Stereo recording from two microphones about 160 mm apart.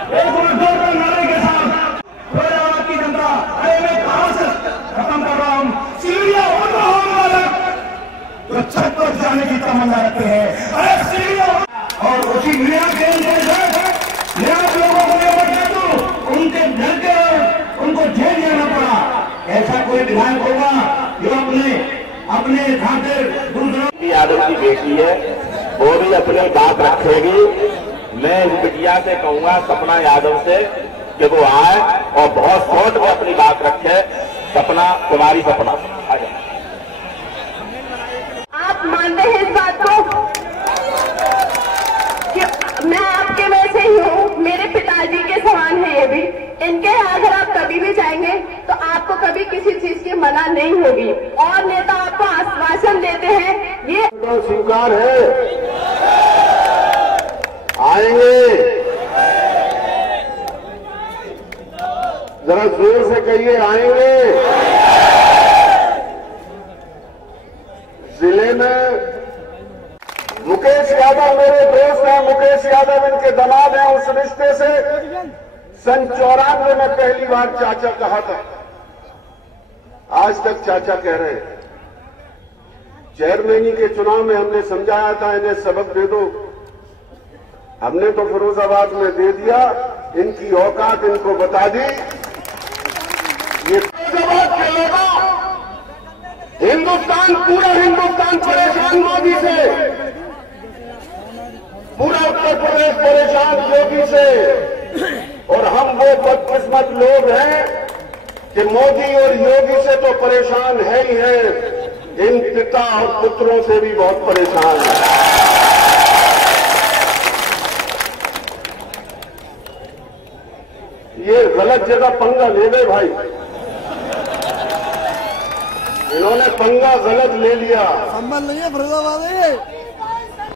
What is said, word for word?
एक और जोरदार नारे के साथ फरीदाबाद की जनता, अरे मैं कहां से खत्म कर रहा हूं, सीढ़ियां उठ होने वाला जो छत पर जाने की तमन्ना रखते हैं, अरे सीढ़ियां और उसी नया खेल नया लोगों को ले बढ़ा तो उनके घर के उनको जेल जाना पड़ा। ऐसा कोई विधायक होगा जो अपने अपने खातिर दूसरों यादव की बेटी है, वो भी अपनी बात रखेगी। मैं इस बिटिया से कहूंगा, सपना यादव से, कि वो आए और बहुत शॉर्ट में अपनी बात रखे। सपना, तुम्हारी सपना आप मानते हैं इस बात को कि मैं आपके में से ही हूँ, मेरे पिताजी के समान है ये भी। इनके यहाँ अगर आप कभी भी जाएंगे तो आपको कभी किसी चीज की मना नहीं होगी और नेता आपको आश्वासन देते हैं। ये तो स्वीकार है, आएंगे, जरा जोर से कहिए आएंगे। जिले में मुकेश यादव मेरे दोस्त हैं, मुकेश यादव इनके दामाद हैं। उस रिश्ते से सन चौरानवे में पहली बार चाचा कहा था, आज तक चाचा कह रहे हैं। चेयरमैनी के चुनाव में हमने समझाया था इन्हें सबक दे दो, हमने तो फिरोजाबाद में दे दिया, इनकी औकात इनको बता दी। ये फिरोजाबाद के लोगों, हिंदुस्तान, पूरा हिंदुस्तान परेशान मोदी से, पूरा उत्तर प्रदेश परेशान योगी से, और हम वो बदकिस्मत लोग हैं कि मोदी और योगी से तो परेशान है ही है, इन पिता और पुत्रों से भी बहुत परेशान है। ये गलत जगह पंगा ले ले भाई, इन्होंने पंगा गलत ले लिया। संबंध नहीं है फिरोजाबाद।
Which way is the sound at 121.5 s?
30° left (ahead or behind).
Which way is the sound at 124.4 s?
Centre (ahead or behind).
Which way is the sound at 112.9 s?
30° left (ahead or behind).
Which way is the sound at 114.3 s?
Centre (ahead or behind).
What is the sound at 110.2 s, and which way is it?
A man's voice, 30° left (ahead or behind).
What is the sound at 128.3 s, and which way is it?
A man's voice, 20° left (ahead or behind).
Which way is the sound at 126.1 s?
30° left (ahead or behind).